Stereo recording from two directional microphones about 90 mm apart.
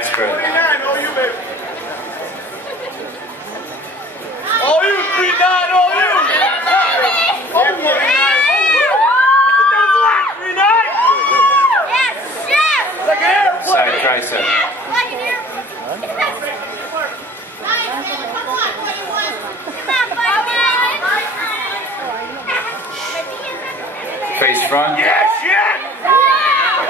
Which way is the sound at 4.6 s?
15° left (ahead or behind).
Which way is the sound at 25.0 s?
15° left (ahead or behind).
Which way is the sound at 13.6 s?
25° left (ahead or behind).